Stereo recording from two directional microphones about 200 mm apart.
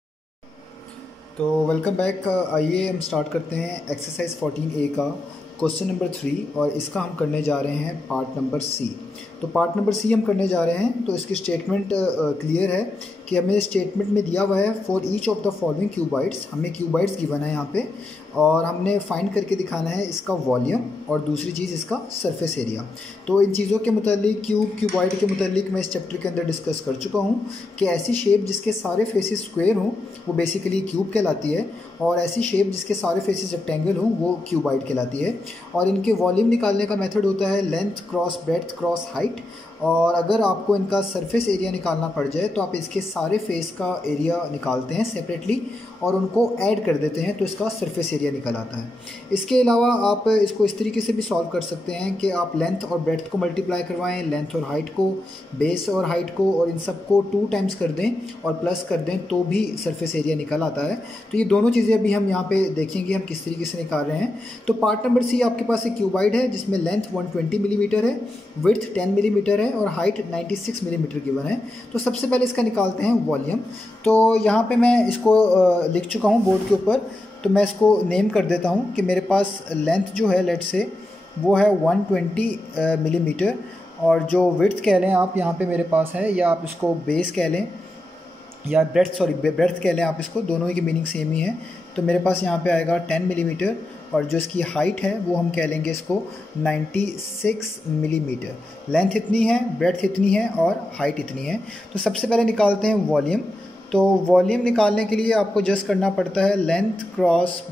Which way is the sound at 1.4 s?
5° left (ahead or behind).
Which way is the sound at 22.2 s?
5° left (ahead or behind).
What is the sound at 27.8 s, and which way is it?
Speech, 5° left (ahead or behind).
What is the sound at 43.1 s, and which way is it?
Speech, 5° left (ahead or behind).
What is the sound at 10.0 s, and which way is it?
Speech, 5° left (ahead or behind).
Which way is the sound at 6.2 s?
5° left (ahead or behind).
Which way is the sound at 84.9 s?
5° right (ahead or behind).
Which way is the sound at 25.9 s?
10° left (ahead or behind).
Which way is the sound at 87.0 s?
5° left (ahead or behind).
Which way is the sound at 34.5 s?
Centre (ahead or behind).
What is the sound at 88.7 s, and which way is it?
Speech, 5° right (ahead or behind).